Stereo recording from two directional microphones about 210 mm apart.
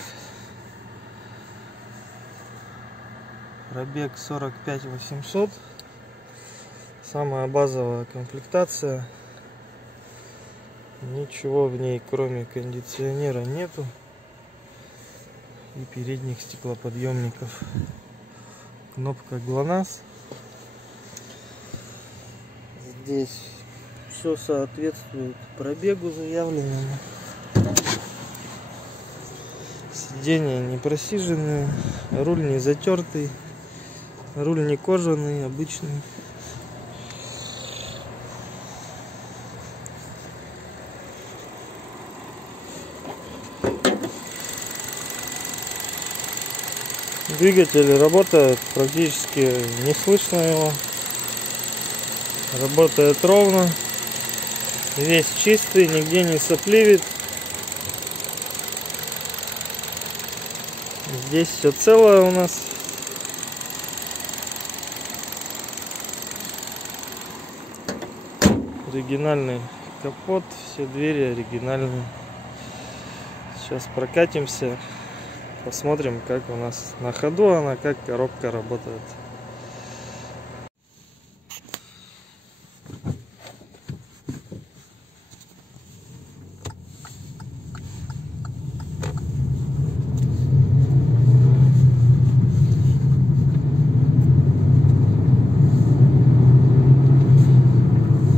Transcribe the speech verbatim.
Пробег сорок пять восемьсот. Самая базовая комплектация. Ничего в ней кроме кондиционера нету. И передних стеклоподъемников. Кнопка ГЛОНАСС. Здесь все соответствует пробегу заявленному. Сиденья не просиженные, руль не затертый, руль не кожаный, обычный. Двигатель работает, практически не слышно его. Работает ровно, весь чистый, нигде не сопливит. Здесь все целое у нас. Оригинальный капот, все двери оригинальные. Сейчас прокатимся, посмотрим, как у нас на ходу она, как коробка работает.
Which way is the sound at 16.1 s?
10° right (ahead or behind).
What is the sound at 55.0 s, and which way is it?
Speech, 5° right (ahead or behind).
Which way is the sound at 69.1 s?
Centre (ahead or behind).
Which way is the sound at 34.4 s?
5° left (ahead or behind).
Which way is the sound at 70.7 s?
5° right (ahead or behind).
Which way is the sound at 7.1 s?
5° right (ahead or behind).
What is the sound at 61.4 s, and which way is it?
Speech, 5° right (ahead or behind).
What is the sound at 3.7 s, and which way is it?
Speech, centre (ahead or behind).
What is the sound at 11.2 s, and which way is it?
Speech, 5° right (ahead or behind).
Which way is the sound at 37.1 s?
15° right (ahead or behind).